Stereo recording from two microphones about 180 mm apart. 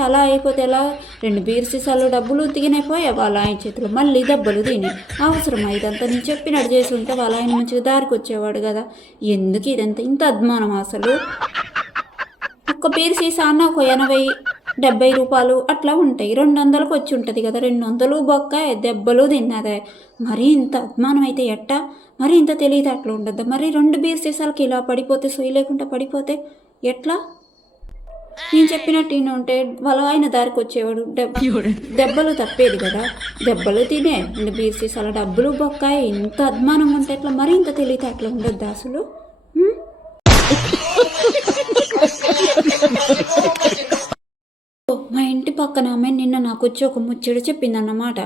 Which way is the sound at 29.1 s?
40° left (ahead or behind).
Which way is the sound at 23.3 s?
40° left (ahead or behind).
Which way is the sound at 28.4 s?
Centre (ahead or behind).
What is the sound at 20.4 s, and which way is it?
A woman's voice, 40° left (ahead or behind).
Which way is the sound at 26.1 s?
40° left (ahead or behind).